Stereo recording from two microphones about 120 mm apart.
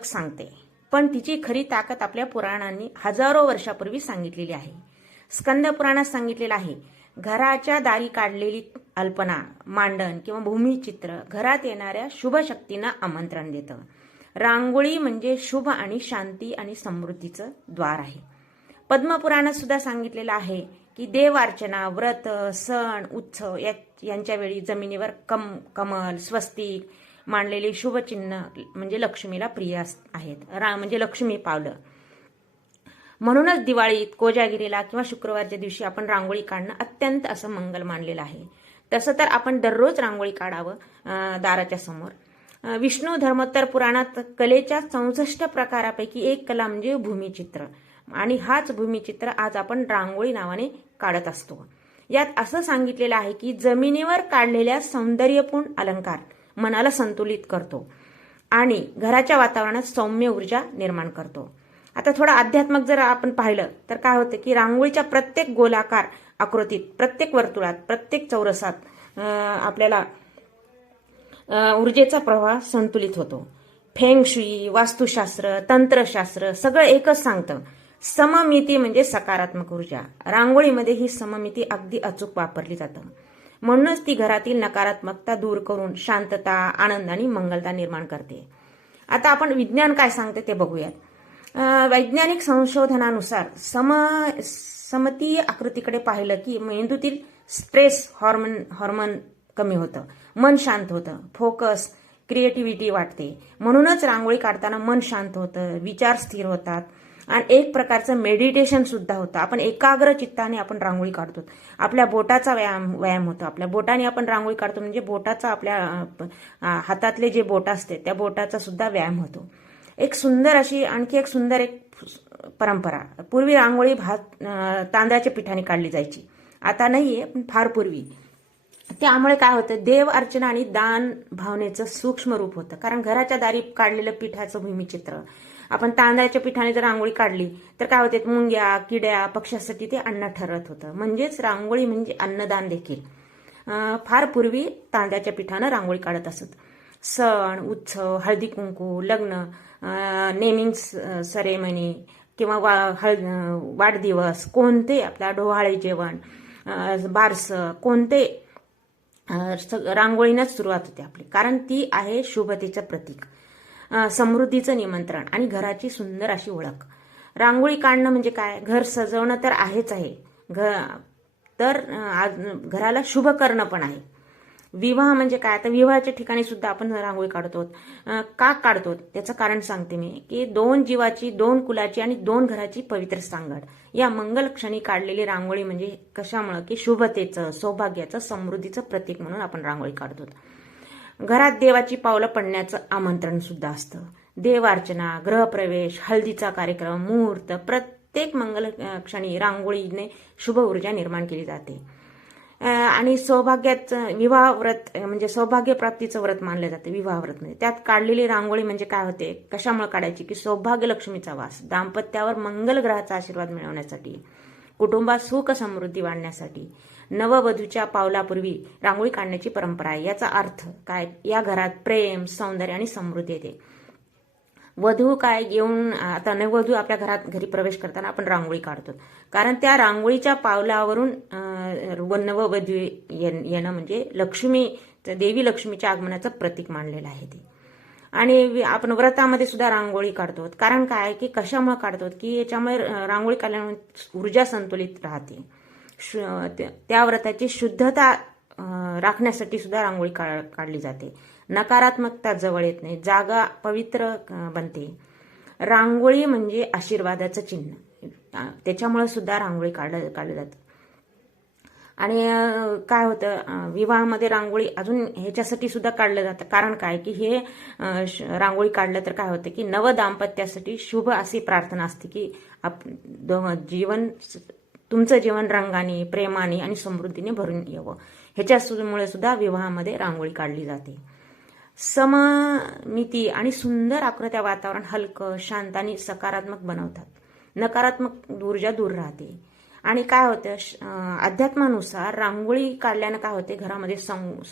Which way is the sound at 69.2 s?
30° right (ahead or behind).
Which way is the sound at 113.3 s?
20° right (ahead or behind).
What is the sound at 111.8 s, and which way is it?
Speech, 15° right (ahead or behind).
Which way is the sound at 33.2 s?
5° right (ahead or behind).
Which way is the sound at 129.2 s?
25° right (ahead or behind).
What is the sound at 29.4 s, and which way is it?
A woman's voice, 20° right (ahead or behind).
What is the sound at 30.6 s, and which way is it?
A woman's voice, 5° right (ahead or behind).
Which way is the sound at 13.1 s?
20° right (ahead or behind).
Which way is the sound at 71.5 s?
45° right (ahead or behind).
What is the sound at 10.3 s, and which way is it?
Speech, 5° right (ahead or behind).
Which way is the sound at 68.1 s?
20° right (ahead or behind).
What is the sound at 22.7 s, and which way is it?
A woman's voice, 15° right (ahead or behind).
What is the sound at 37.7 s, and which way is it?
A woman's voice, 15° right (ahead or behind).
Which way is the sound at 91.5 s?
30° right (ahead or behind).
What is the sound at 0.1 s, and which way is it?
A woman's voice, 20° right (ahead or behind).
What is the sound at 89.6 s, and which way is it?
A woman's voice, 15° right (ahead or behind).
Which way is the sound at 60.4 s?
15° right (ahead or behind).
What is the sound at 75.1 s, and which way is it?
A woman's voice, 15° right (ahead or behind).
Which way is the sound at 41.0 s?
15° right (ahead or behind).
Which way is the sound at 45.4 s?
15° right (ahead or behind).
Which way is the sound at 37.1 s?
Centre (ahead or behind).